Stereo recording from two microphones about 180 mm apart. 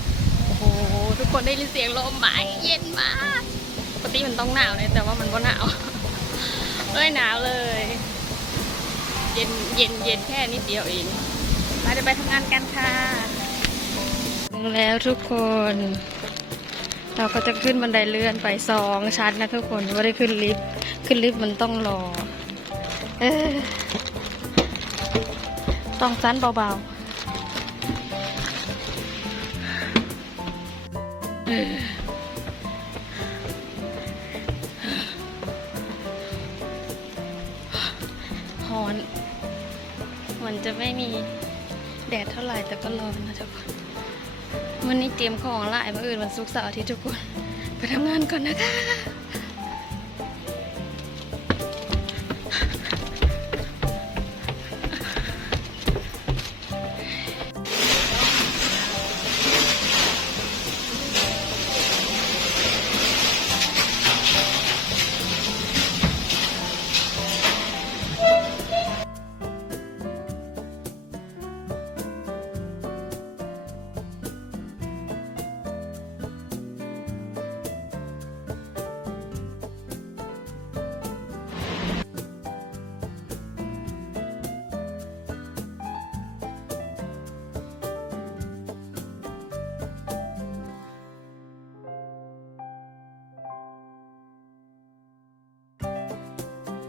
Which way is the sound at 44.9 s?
5° right (ahead or behind).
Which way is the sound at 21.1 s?
Centre (ahead or behind).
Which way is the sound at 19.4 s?
Centre (ahead or behind).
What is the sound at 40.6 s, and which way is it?
Speech, 5° right (ahead or behind).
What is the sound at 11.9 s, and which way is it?
Speech, 5° right (ahead or behind).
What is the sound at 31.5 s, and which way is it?
A woman's voice, centre (ahead or behind).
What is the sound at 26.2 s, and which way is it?
A woman's voice, centre (ahead or behind).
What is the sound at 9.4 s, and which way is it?
Speech, centre (ahead or behind).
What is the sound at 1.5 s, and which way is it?
Speech, centre (ahead or behind).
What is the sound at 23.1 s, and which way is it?
A woman's voice, centre (ahead or behind).